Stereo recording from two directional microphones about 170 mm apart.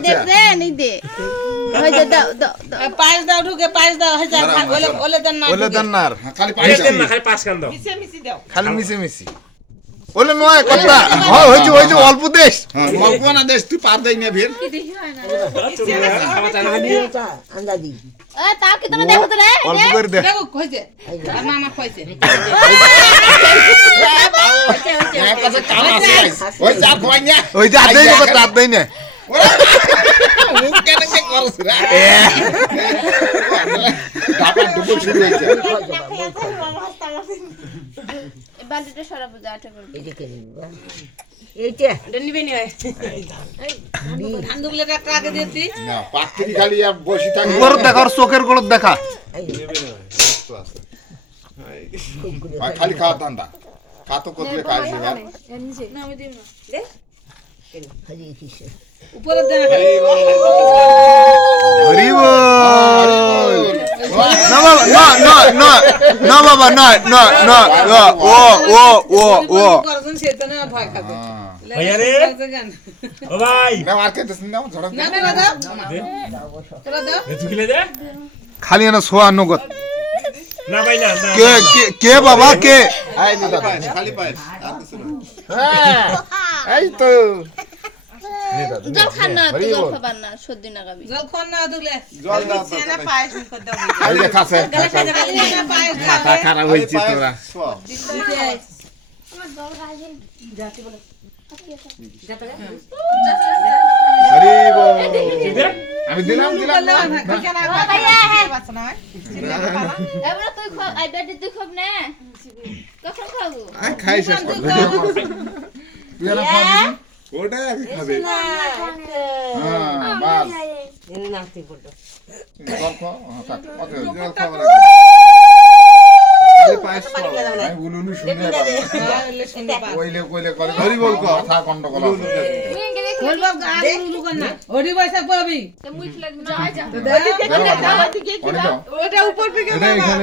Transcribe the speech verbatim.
অল্প দেশ অল্প না দেশ তুই পার দেই না ফের বালতিটা সরা পূজা আটা করব এইটা নিবা এইটা এটা নিবে নি ধান দুগুলো কাটা আগে দিতি না পাত্রি খালি আর বসি থাকি উপর দেখা আর চোখের গোল দেখা নেবে নি তো আছে ভাই খালি খাওয়া ধান্দা খাতো করলে কাজ হবে না আমি দিম না দে খালি কিসে উপর দেনা হরি বল না বাবা না না না না বাবা না না না ও ও ও ও করজন সেতনা ভয় খাবে ভাইয়া রে ও ভাই না মার্কেট দিস না ঝড় না না দাও তোরা দাও তুই কিলে দে খালি না সোয়া নগদ না ভাই না কে কে কে বাবা কে আই দাদা খালি পায় আর কিছু না হ্যাঁ এই তো জল খান না তুই জল খাবার না সর্দি না গাবি জল খান না দুলে জল দাও না পায়েস কর দাও এই যে খাসে মাথা খারাপ হইছে তোরা আমার জল গাইছে যাতি বলে হরি বল আমি দিলাম দিলাম ভাইয়া হ্যাঁ বাস না এবারে তুই খা আই বেটি তুই খাব না কখন খাবো আ খাইছ তুই না খাবি ওটা আগে খাবে হ্যাঁ বাস এনে নাস্তি পড়লো জল খাও হ্যাঁ কাট ওকে জল খাও খালি পায়েস খাও আমি বলুনি শুনে পাবো ওইলে কইলে করে হরি বল কথা কন্ড কলা বলবো গাল উলু কর না হরি বৈশাখ পড়বি তো মুখ লাগবে না যা ওটা উপর থেকে না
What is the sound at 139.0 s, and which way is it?
Speech, 45° right (ahead or behind).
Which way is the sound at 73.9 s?
50° right (ahead or behind).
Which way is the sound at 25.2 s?
55° right (ahead or behind).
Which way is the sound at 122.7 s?
65° right (ahead or behind).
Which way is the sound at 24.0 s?
50° right (ahead or behind).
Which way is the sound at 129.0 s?
70° right (ahead or behind).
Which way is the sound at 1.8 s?
85° left.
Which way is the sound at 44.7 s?
75° right (ahead or behind).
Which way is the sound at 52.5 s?
55° right (ahead or behind).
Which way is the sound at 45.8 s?
55° right (ahead or behind).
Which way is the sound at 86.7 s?
50° right (ahead or behind).